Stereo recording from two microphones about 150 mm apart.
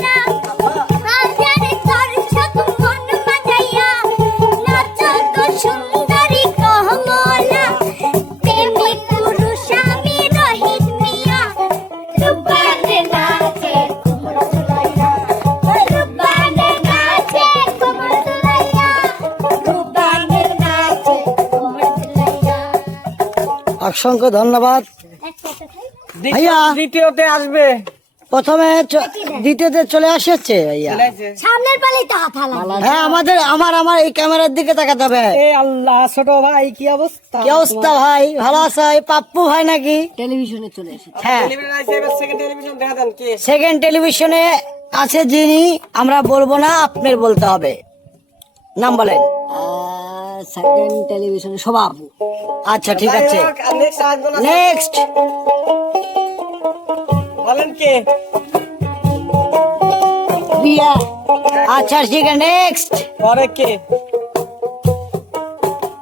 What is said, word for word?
অসংখ্য ধন্যবাদ ভাইয়া। দ্বিতীয়তে আসবে, প্রথমে দ্বিতীয়তে চলে আসছে ভাইয়া। সামনের পালিতে হ্যাঁ, আমাদের আমার আমার এই ক্যামেরার দিকে তাকাতে হবে। আল্লাহ, ছোট ভাই কি অবস্থা? কি অবস্থা ভাই? ভালো আছে? পাপ্পু ভাই নাকি টেলিভিশনে চলে এসেছে? হ্যাঁ, সেকেন্ড টেলিভিশনে আছে যিনি, আমরা বলবো না, আপনার বলতে হবে। নাম বলেন। সেকেন্ড টেলিভিশনে শোভাব। আচ্ছা ঠিক আছে, নেক্সট বলেন কে? রিয়া। আচ্ছা ঠিক আছে, নেক্সট পরে কে?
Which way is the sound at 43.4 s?
5° left (ahead or behind).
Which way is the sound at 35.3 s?
45° right (ahead or behind).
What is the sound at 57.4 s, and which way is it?
Music, 55° left (ahead or behind).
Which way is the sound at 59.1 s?
40° right (ahead or behind).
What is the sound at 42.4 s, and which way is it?
Speech, 75° left (ahead or behind).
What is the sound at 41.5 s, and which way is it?
Speech, 90° left.